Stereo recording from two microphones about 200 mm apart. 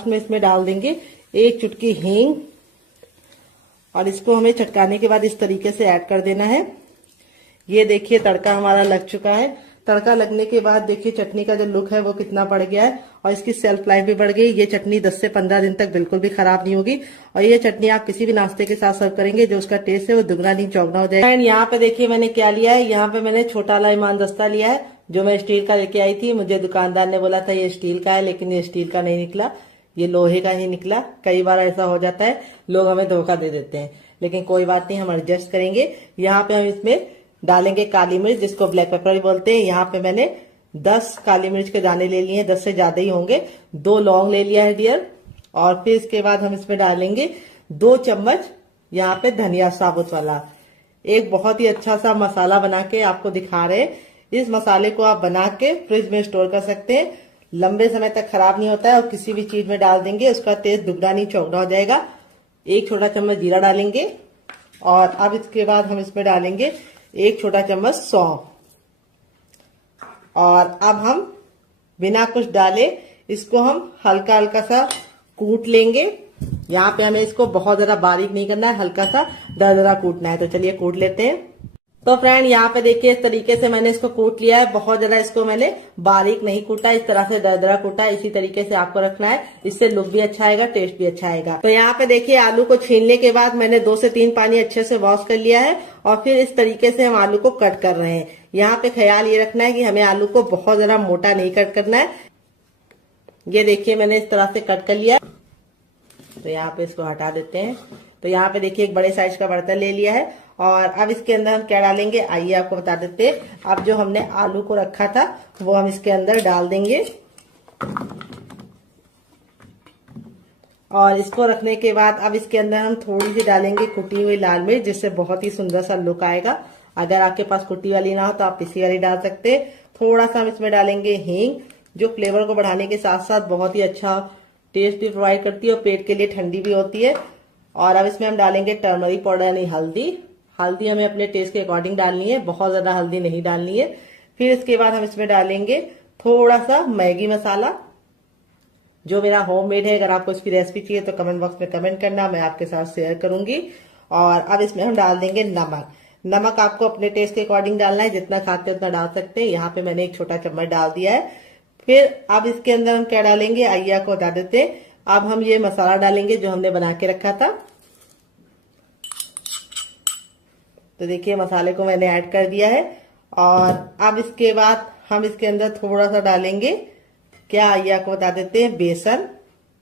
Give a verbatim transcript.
में इसमें डाल देंगे एक चुटकी हींग और इसको हमें चटकाने के बाद इस तरीके से ऐड कर देना है। ये देखिए तड़का हमारा लग चुका है। तड़का लगने के बाद देखिए चटनी का जो लुक है वो कितना बढ़ गया है और इसकी सेल्फ लाइफ भी बढ़ गई। ये चटनी दस से पंद्रह दिन तक बिल्कुल भी खराब नहीं होगी और ये चटनी आप किसी भी नाश्ते के साथ सर्व करेंगे जो उसका टेस्ट है वो दुगना नहीं चौगना हो जाएगा। एंड यहाँ पे देखिए मैंने क्या लिया है, यहाँ पे मैंने छोटा वाला ईमान दस्ता लिया है जो मैं स्टील का लेके आई थी। मुझे दुकानदार ने बोला था ये स्टील का है, लेकिन ये स्टील का नहीं निकला, ये लोहे का ही निकला। कई बार ऐसा हो जाता है, लोग हमें धोखा दे देते हैं, लेकिन कोई बात नहीं, हम एडजस्ट करेंगे। यहाँ पे हम इसमें डालेंगे काली मिर्च जिसको ब्लैक पेपर भी बोलते हैं। यहाँ पे मैंने दस काली मिर्च के दाने ले लिए हैं, दस से ज्यादा ही होंगे। दो लौंग ले लिया है डियर। और फिर इसके बाद हम इसमें डालेंगे दो चम्मच यहाँ पे धनिया साबुत वाला। एक बहुत ही अच्छा सा मसाला बना के आपको दिखा रहे हैं। इस मसाले को आप बना के फ्रिज में स्टोर कर सकते हैं, लंबे समय तक खराब नहीं होता है और किसी भी चीज में डाल देंगे उसका टेस्ट दुगना नहीं चौगना हो जाएगा। एक छोटा चम्मच जीरा डालेंगे और अब इसके बाद हम इसमें डालेंगे एक छोटा चम्मच सौंफ। और अब हम बिना कुछ डाले इसको हम हल्का हल्का सा कूट लेंगे। यहाँ पे हमें इसको बहुत ज्यादा बारीक नहीं करना है, हल्का सा दरदरा कूटना है। तो चलिए कूट लेते हैं। तो फ्रेंड यहाँ पे देखिए इस तरीके से मैंने इसको कूट लिया है। बहुत ज्यादा इसको मैंने बारीक नहीं कूटा, इस तरह से दरदरा कूटा। इसी तरीके से आपको रखना है, इससे लुक भी अच्छा आएगा, टेस्ट भी अच्छा आएगा। तो यहाँ पे देखिए आलू को छीलने के बाद मैंने दो से तीन पानी अच्छे से वॉश कर लिया है और फिर इस तरीके से हम आलू को कट कर रहे हैं। यहाँ पे ख्याल ये रखना है कि हमें आलू को बहुत ज्यादा मोटा नहीं कट करना है। ये देखिए मैंने इस तरह से कट कर लिया। तो यहाँ पे इसको हटा देते हैं। तो यहाँ पे देखिए एक बड़े साइज का बर्तन ले लिया है और अब इसके अंदर हम क्या डालेंगे आइए आपको बता देते हैं। अब जो हमने आलू को रखा था वो हम इसके अंदर डाल देंगे और इसको रखने के बाद अब इसके अंदर हम थोड़ी सी डालेंगे कुटी हुई लाल मिर्च, जिससे बहुत ही सुंदर सा लुक आएगा। अगर आपके पास कुटी वाली ना हो तो आप पिसी वाली डाल सकते हैं। थोड़ा सा हम इसमें डालेंगे हींग, जो फ्लेवर को बढ़ाने के साथ साथ बहुत ही अच्छा टेस्ट भी प्रोवाइड करती है और पेट के लिए ठंडी भी होती है। और अब इसमें हम डालेंगे टर्मरिक पाउडर यानी हल्दी। हल्दी हमें अपने टेस्ट के अकॉर्डिंग डालनी है, बहुत ज्यादा हल्दी नहीं डालनी है। फिर इसके बाद हम इसमें डालेंगे थोड़ा सा मैगी मसाला, जो मेरा होममेड है। अगर आपको इसकी रेसिपी चाहिए तो कमेंट बॉक्स में कमेंट करना, मैं आपके साथ शेयर करूंगी। और अब इसमें हम डाल देंगे नमक। नमक आपको अपने टेस्ट के अकॉर्डिंग डालना है, जितना खाते हैं उतना डाल सकते हैं। यहाँ पे मैंने एक छोटा चम्मच डाल दिया है। फिर अब इसके अंदर हम क्या डालेंगे आइए आपको बता देते हैं। अब हम ये मसाला डालेंगे जो हमने बना के रखा था। तो देखिए मसाले को मैंने ऐड कर दिया है और अब इसके बाद हम इसके अंदर थोड़ा सा डालेंगे क्या आइए आपको बता देते हैं बेसन।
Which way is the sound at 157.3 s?
40° right (ahead or behind).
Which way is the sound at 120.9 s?
30° right (ahead or behind).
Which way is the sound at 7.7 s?
45° right (ahead or behind).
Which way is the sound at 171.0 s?
35° right (ahead or behind).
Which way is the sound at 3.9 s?
50° right (ahead or behind).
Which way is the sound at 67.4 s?
35° right (ahead or behind).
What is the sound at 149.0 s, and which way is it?
Speech, 25° right (ahead or behind).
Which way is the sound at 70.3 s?
40° right (ahead or behind).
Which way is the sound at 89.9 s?
25° right (ahead or behind).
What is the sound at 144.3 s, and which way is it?
Speech, 40° right (ahead or behind).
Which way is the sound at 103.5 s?
35° right (ahead or behind).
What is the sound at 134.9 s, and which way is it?
A woman's voice, 30° right (ahead or behind).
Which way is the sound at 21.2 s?
25° right (ahead or behind).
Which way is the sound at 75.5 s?
30° right (ahead or behind).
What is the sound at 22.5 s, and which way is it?
Speech, 25° right (ahead or behind).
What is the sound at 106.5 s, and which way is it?
Speech, 30° right (ahead or behind).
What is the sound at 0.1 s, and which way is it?
Speech, 45° right (ahead or behind).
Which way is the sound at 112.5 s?
40° right (ahead or behind).